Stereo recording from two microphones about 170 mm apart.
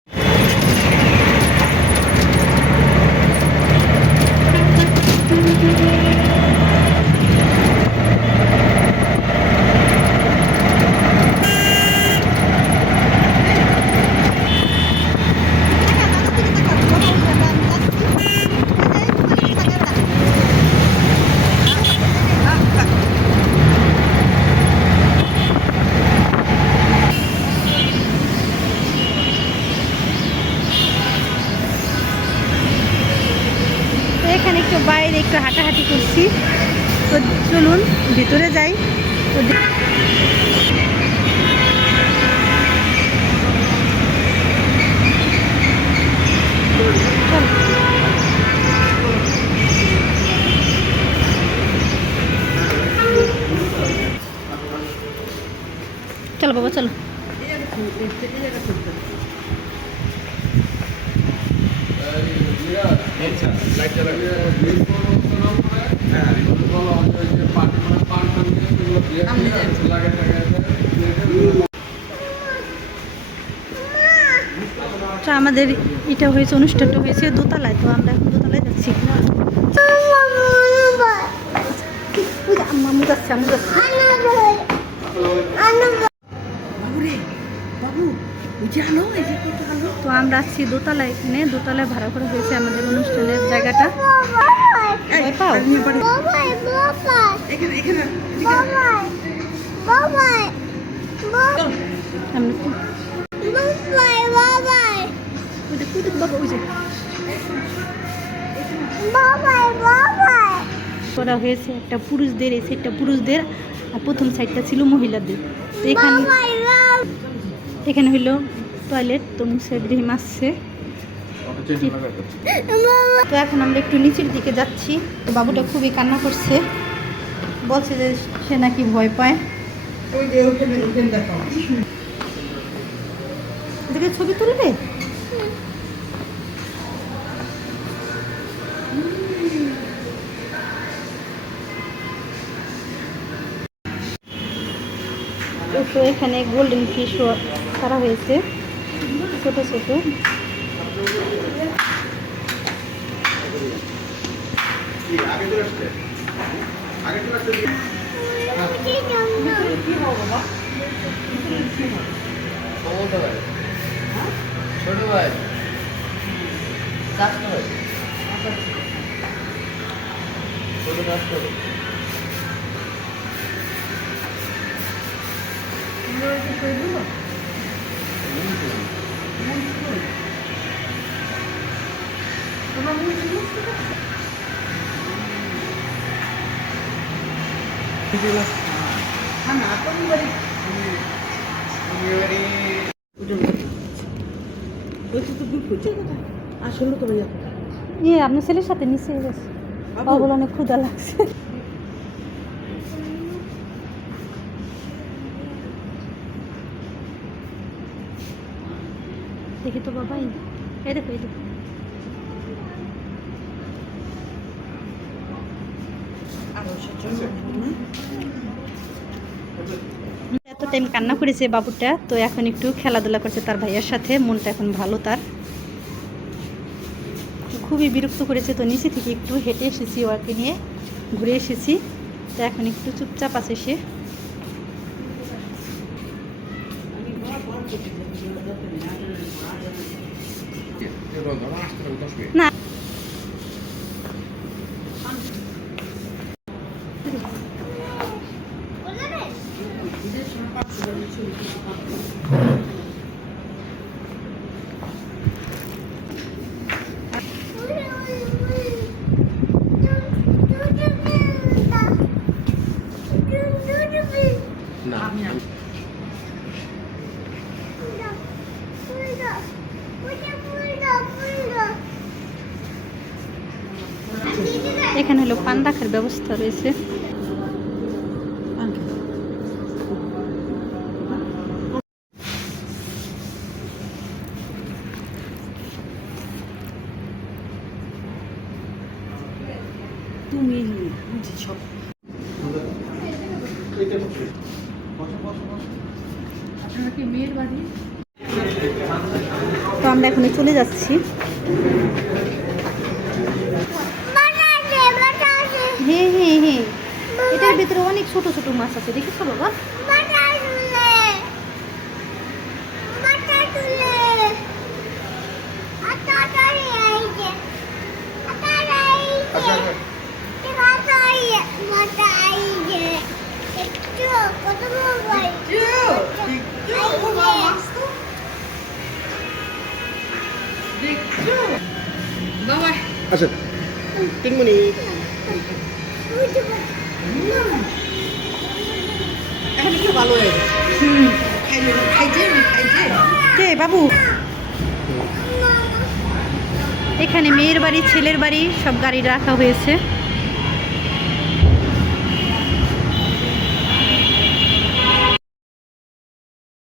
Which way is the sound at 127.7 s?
15° right (ahead or behind).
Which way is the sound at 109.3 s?
15° right (ahead or behind).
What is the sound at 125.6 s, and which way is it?
A woman's voice, 30° right (ahead or behind).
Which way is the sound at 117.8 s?
5° left (ahead or behind).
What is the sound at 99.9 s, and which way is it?
A child's voice, 15° right (ahead or behind).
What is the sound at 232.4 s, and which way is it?
Speech, 5° right (ahead or behind).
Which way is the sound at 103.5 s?
40° right (ahead or behind).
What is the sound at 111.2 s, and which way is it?
A woman's voice, 10° left (ahead or behind).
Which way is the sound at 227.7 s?
5° right (ahead or behind).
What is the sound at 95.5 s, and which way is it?
Children playing, 25° right (ahead or behind).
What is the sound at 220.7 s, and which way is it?
Speech, centre (ahead or behind).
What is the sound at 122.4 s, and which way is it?
Speech, 60° right (ahead or behind).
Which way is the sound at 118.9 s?
5° left (ahead or behind).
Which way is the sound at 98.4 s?
10° right (ahead or behind).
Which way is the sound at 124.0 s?
10° right (ahead or behind).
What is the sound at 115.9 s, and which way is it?
A child's voice, 30° right (ahead or behind).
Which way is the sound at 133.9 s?
10° right (ahead or behind).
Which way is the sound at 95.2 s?
Centre (ahead or behind).